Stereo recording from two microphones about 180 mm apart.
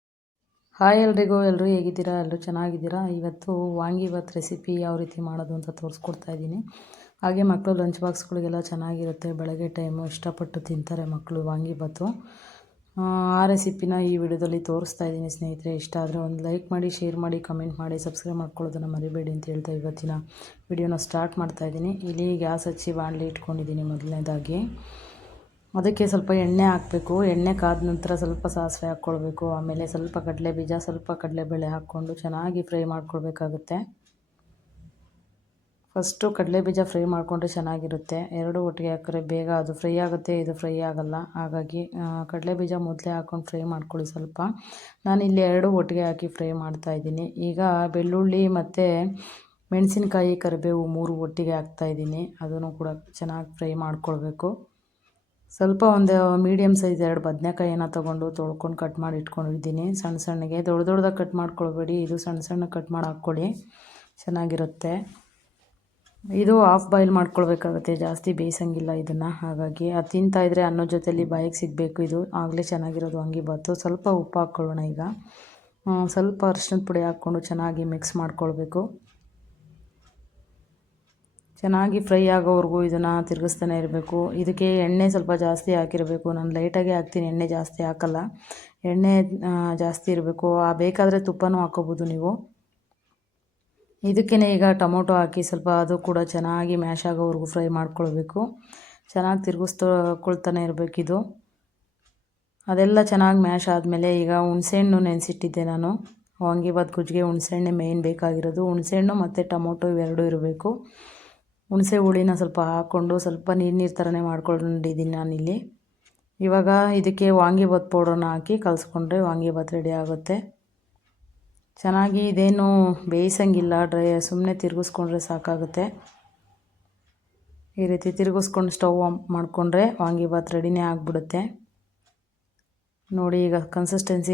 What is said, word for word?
Hi ಎಲ್ರಿಗೂ, ಎಲ್ಲರೂ ಹೇಗಿದ್ದೀರಾ? ಎಲ್ಲರೂ ಚೆನ್ನಾಗಿದ್ದೀರಾ? ಇವತ್ತು ವಾಂಗಿಭಾತ್ ರೆಸಿಪಿ ಯಾವ ರೀತಿ ಮಾಡೋದು ಅಂತ ತೋರಿಸ್ಕೊಡ್ತಾ ಇದ್ದೀನಿ. ಹಾಗೆ ಮಕ್ಕಳು ಲಂಚ್ ಬಾಕ್ಸ್ಗಳಿಗೆಲ್ಲ ಚೆನ್ನಾಗಿರುತ್ತೆ, ಬೆಳಗ್ಗೆ ಟೈಮು ಇಷ್ಟಪಟ್ಟು ತಿಂತಾರೆ ಮಕ್ಕಳು ವಾಂಗಿಭಾತು. ಆ ರೆಸಿಪಿನ ಈ ವಿಡಿಯೋದಲ್ಲಿ ತೋರಿಸ್ತಾ ಇದ್ದೀನಿ ಸ್ನೇಹಿತರೆ. ಇಷ್ಟ ಆದರೆ ಒಂದು ಲೈಕ್ ಮಾಡಿ, ಶೇರ್ ಮಾಡಿ, ಕಮೆಂಟ್ ಮಾಡಿ, ಸಬ್ಸ್ಕ್ರೈಬ್ ಮಾಡ್ಕೊಳ್ಳೋದನ್ನು ಮರಿಬೇಡಿ ಅಂತ ಹೇಳ್ತಾ ಇವತ್ತಿನ ವಿಡಿಯೋನ ಸ್ಟಾರ್ಟ್ ಮಾಡ್ತಾ ಇದ್ದೀನಿ. ಇಲ್ಲಿ ಗ್ಯಾಸ್ ಹಚ್ಚಿ ಬಾಣಲಿ ಇಟ್ಕೊಂಡಿದ್ದೀನಿ. ಮೊದಲನೇದಾಗಿ ಅದಕ್ಕೆ ಸ್ವಲ್ಪ ಎಣ್ಣೆ ಹಾಕಬೇಕು. ಎಣ್ಣೆ ಕಾದ ನಂತರ ಸ್ವಲ್ಪ ಸಾಸಿವೆ ಹಾಕ್ಕೊಳ್ಬೇಕು. ಆಮೇಲೆ ಸ್ವಲ್ಪ ಕಡಲೆ ಬೀಜ, ಸ್ವಲ್ಪ ಕಡಲೆಬೇಳೆ ಹಾಕ್ಕೊಂಡು ಚೆನ್ನಾಗಿ ಫ್ರೈ ಮಾಡ್ಕೊಳ್ಬೇಕಾಗುತ್ತೆ. ಫಸ್ಟು ಕಡಲೆ ಬೀಜ ಫ್ರೈ ಮಾಡಿಕೊಂಡ್ರೆ ಚೆನ್ನಾಗಿರುತ್ತೆ. ಎರಡು ಒಟ್ಟಿಗೆ ಹಾಕಿದ್ರೆ ಬೇಗ ಅದು ಫ್ರೈ ಆಗುತ್ತೆ, ಇದು ಫ್ರೈ ಆಗೋಲ್ಲ. ಹಾಗಾಗಿ ಕಡಲೆ ಬೀಜ ಮೊದಲೇ ಹಾಕ್ಕೊಂಡು ಫ್ರೈ ಮಾಡ್ಕೊಳ್ಳಿ ಸ್ವಲ್ಪ. ನಾನಿಲ್ಲಿ ಎರಡು ಒಟ್ಟಿಗೆ ಹಾಕಿ ಫ್ರೈ ಮಾಡ್ತಾಯಿದ್ದೀನಿ. ಈಗ ಬೆಳ್ಳುಳ್ಳಿ ಮತ್ತು ಮೆಣಸಿನ್ಕಾಯಿ, ಕರಿಬೇವು ಮೂರು ಒಟ್ಟಿಗೆ ಹಾಕ್ತಾಯಿದ್ದೀನಿ. ಅದನ್ನು ಕೂಡ ಚೆನ್ನಾಗಿ ಫ್ರೈ ಮಾಡ್ಕೊಳ್ಬೇಕು. ಸ್ವಲ್ಪ ಒಂದು ಮೀಡಿಯಮ್ ಸೈಜ್ ಎರಡು ಬದನೆಕಾಯಿನ ತೊಗೊಂಡು ತೊಳ್ಕೊಂಡು ಕಟ್ ಮಾಡಿ ಇಟ್ಕೊಂಡಿದ್ದೀನಿ ಸಣ್ಣ ಸಣ್ಣಗೆ. ದೊಡ್ಡ ದೊಡ್ಡದಾಗಿ ಕಟ್ ಮಾಡ್ಕೊಳ್ಬೇಡಿ, ಇದು ಸಣ್ಣ ಸಣ್ಣ ಕಟ್ ಮಾಡಿ ಹಾಕ್ಕೊಳ್ಳಿ, ಚೆನ್ನಾಗಿರುತ್ತೆ. ಇದು ಹಾಫ್ ಬಾಯ್ಲ್ ಮಾಡ್ಕೊಳ್ಬೇಕಾಗುತ್ತೆ, ಜಾಸ್ತಿ ಬೇಯಿಸಂಗಿಲ್ಲ ಇದನ್ನು. ಹಾಗಾಗಿ ಅದು ತಿಂತಾಯಿದ್ರೆ ಅನ್ನೋ ಜೊತೆಲಿ ಬಾಯಿಗೆ ಸಿಗಬೇಕು, ಇದು ಆಗಲೇ ಚೆನ್ನಾಗಿರೋದು ವಾಂಗಿಭಾತು. ಸ್ವಲ್ಪ ಉಪ್ಪು ಹಾಕ್ಕೊಳ್ಳೋಣ. ಈಗ ಸ್ವಲ್ಪ ಅರಿಶಿಣದ ಪುಡಿ ಹಾಕ್ಕೊಂಡು ಚೆನ್ನಾಗಿ ಮಿಕ್ಸ್ ಮಾಡ್ಕೊಳ್ಬೇಕು. ಚೆನ್ನಾಗಿ ಫ್ರೈ ಆಗೋವರೆಗೂ ಇದನ್ನು ತಿರುಗಿಸ್ತಾನೆ ಇರಬೇಕು. ಇದಕ್ಕೆ ಎಣ್ಣೆ ಸ್ವಲ್ಪ ಜಾಸ್ತಿ ಹಾಕಿರಬೇಕು. ನಾನು ಲೈಟಾಗೆ ಹಾಕ್ತೀನಿ, ಎಣ್ಣೆ ಜಾಸ್ತಿ ಹಾಕಲ್ಲ. ಎಣ್ಣೆ ಜಾಸ್ತಿ ಇರಬೇಕು. ಬೇಕಾದರೆ ತುಪ್ಪನೂ ಹಾಕೋಬೋದು ನೀವು. ಇದಕ್ಕೇ ಈಗ ಟೊಮೊಟೊ ಹಾಕಿ ಸ್ವಲ್ಪ ಅದು ಕೂಡ ಚೆನ್ನಾಗಿ ಮ್ಯಾಶ್ ಆಗೋವರೆಗೂ ಫ್ರೈ ಮಾಡ್ಕೊಳ್ಬೇಕು. ಚೆನ್ನಾಗಿ ತಿರುಗಿಸ್ಕೊಳ್ತಾನೆ ಇರಬೇಕಿದು. ಅದೆಲ್ಲ ಚೆನ್ನಾಗಿ ಮ್ಯಾಶ್ ಆದಮೇಲೆ ಈಗ ಹುಣಸೆಹಣ್ಣು ನೆನೆಸಿಟ್ಟಿದ್ದೆ ನಾನು. ವಾಂಗಿಭಾತ್ ಗುಜ್ಜಿಗೆ ಹುಣಸೆಹಣ್ಣೆ ಮೇಯ್ನ್ ಬೇಕಾಗಿರೋದು. ಹುಣಸೆಹಣ್ಣು ಮತ್ತು ಟೊಮೊಟೊ ಇವೆರಡೂ ಇರಬೇಕು. ಹುಣಸೆ ಹುಳಿನ ಸ್ವಲ್ಪ ಹಾಕ್ಕೊಂಡು ಸ್ವಲ್ಪ ನೀರು ನೀರು ಥರನೇ ಮಾಡ್ಕೊಂಡಿದ್ದೀನಿ ನಾನಿಲ್ಲಿ. ಇವಾಗ ಇದಕ್ಕೆ ವಾಂಗಿಭಾತ್ ಪೌಡ್ರನ್ನ ಹಾಕಿ ಕಲಿಸ್ಕೊಂಡ್ರೆ ವಾಂಗಿಭಾತ್ ರೆಡಿ ಆಗುತ್ತೆ. ಚೆನ್ನಾಗಿ ಇದೇನು ಬೇಯಿಸಂಗಿಲ್ಲ, ಡ್ರೈ ಸುಮ್ಮನೆ ತಿರುಗಿಸ್ಕೊಂಡ್ರೆ ಸಾಕಾಗುತ್ತೆ. ಈ ರೀತಿ ತಿರುಗಿಸ್ಕೊಂಡು ಸ್ಟವ್ ಆನ್ ಮಾಡಿಕೊಂಡ್ರೆ ವಾಂಗಿಭಾತ್ ರೆಡಿನೇ ಆಗಿಬಿಡುತ್ತೆ. ನೋಡಿ ಈಗ ಕನ್ಸಿಸ್ಟೆನ್ಸಿ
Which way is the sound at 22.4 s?
15° left (ahead or behind).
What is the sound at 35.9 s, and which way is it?
Speech, 15° left (ahead or behind).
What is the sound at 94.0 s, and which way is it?
A woman's voice, 15° left (ahead or behind).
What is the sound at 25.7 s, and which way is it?
Speech, 15° left (ahead or behind).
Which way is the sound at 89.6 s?
10° left (ahead or behind).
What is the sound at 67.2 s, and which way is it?
A woman's voice, 10° left (ahead or behind).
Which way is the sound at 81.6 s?
10° left (ahead or behind).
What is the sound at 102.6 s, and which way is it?
A woman's voice, 15° left (ahead or behind).